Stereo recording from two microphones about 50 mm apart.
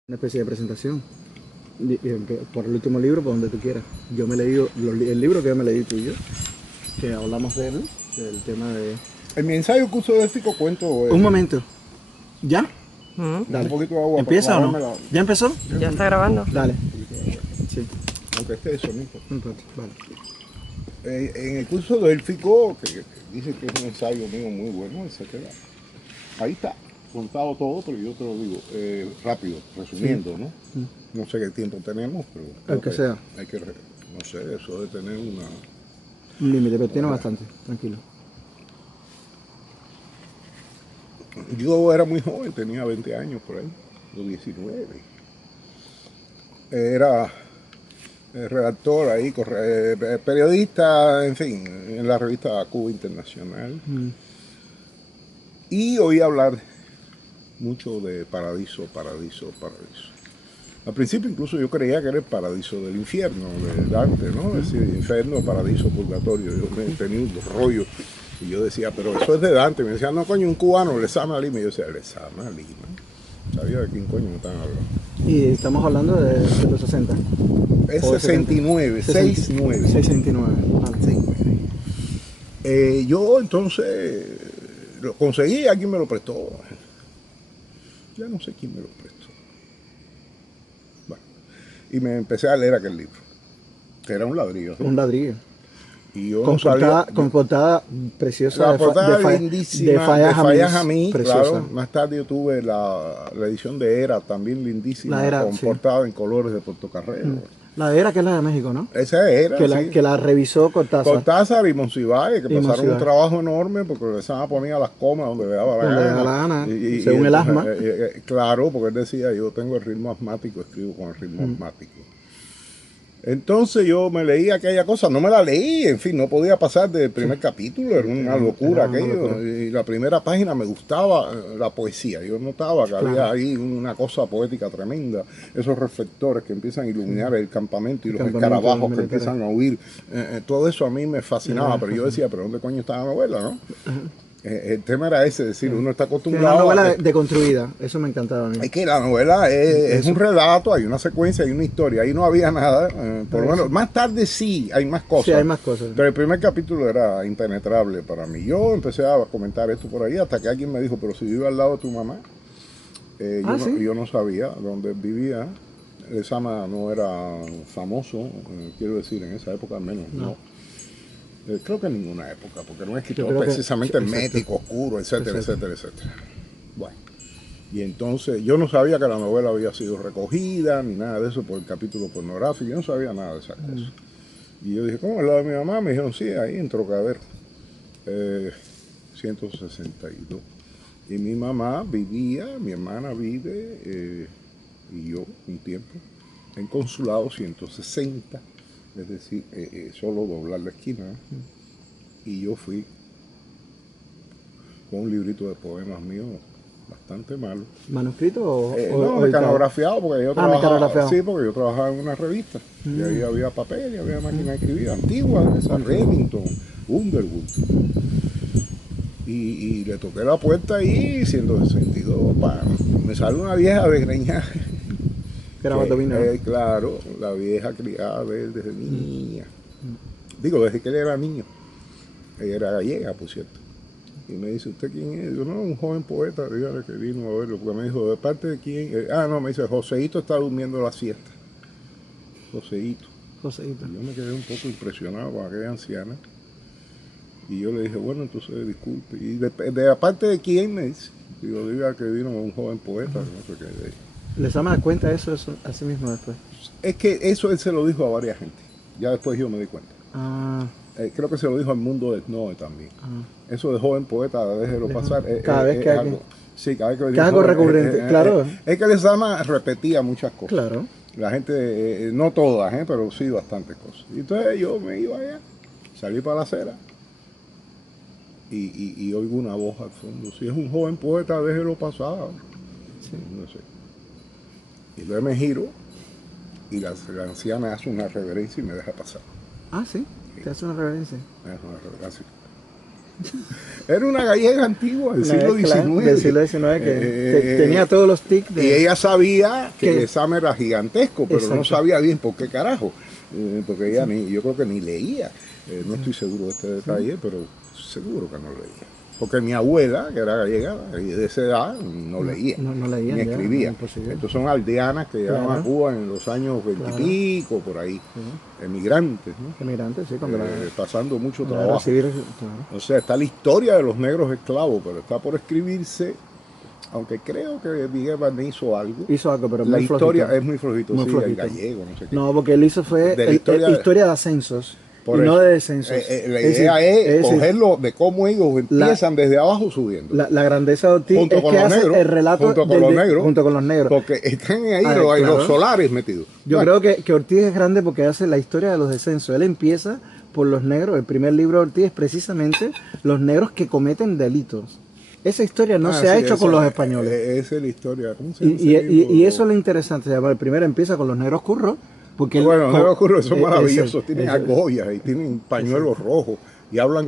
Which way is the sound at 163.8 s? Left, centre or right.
Centre.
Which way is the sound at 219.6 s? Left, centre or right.
Centre.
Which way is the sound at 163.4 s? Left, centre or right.
Right.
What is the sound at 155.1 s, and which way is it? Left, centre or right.
Speech, right.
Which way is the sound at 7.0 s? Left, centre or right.
Centre.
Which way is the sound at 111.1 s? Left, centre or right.
Centre.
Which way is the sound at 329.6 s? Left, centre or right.
Centre.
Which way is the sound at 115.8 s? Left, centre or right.
Centre.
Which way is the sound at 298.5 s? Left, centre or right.
Centre.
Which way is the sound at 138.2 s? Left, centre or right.
Centre.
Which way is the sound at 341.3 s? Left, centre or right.
Centre.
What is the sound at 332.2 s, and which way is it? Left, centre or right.
Speech, right.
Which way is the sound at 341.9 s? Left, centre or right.
Right.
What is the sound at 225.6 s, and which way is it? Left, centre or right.
A man's voice, centre.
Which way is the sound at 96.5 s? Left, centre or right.
Centre.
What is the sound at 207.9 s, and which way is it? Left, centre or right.
Speech, right.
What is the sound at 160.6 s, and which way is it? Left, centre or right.
Speech, centre.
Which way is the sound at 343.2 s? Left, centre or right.
Right.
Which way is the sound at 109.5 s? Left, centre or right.
Centre.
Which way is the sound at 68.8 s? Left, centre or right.
Centre.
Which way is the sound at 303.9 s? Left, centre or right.
Centre.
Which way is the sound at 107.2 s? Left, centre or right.
Right.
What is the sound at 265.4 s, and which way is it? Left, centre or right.
Speech, right.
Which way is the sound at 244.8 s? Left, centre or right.
Centre.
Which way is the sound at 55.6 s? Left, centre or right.
Centre.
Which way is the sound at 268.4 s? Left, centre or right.
Centre.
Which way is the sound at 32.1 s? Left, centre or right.
Right.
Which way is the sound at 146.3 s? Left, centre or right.
Centre.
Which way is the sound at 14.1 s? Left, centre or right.
Centre.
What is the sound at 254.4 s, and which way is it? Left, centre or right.
Speech, right.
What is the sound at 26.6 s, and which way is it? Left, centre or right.
Speech, centre.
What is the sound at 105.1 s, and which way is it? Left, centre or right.
Speech, right.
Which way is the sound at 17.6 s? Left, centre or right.
Right.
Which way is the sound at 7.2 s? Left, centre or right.
Right.